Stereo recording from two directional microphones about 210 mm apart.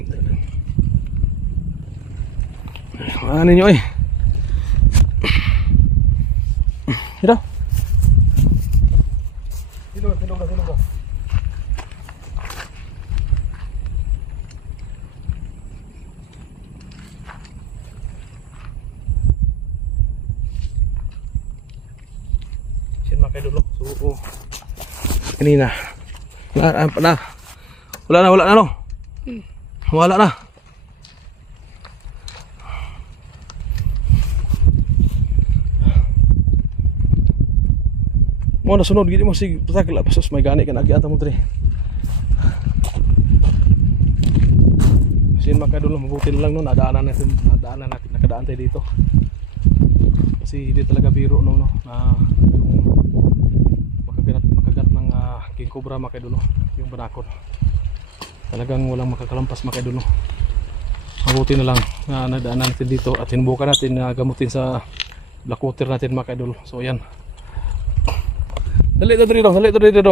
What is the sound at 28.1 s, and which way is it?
Speech, centre (ahead or behind).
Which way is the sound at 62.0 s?
5° left (ahead or behind).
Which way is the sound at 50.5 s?
Centre (ahead or behind).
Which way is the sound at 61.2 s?
25° left (ahead or behind).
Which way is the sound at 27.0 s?
5° right (ahead or behind).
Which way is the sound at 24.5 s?
30° left (ahead or behind).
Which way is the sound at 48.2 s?
Centre (ahead or behind).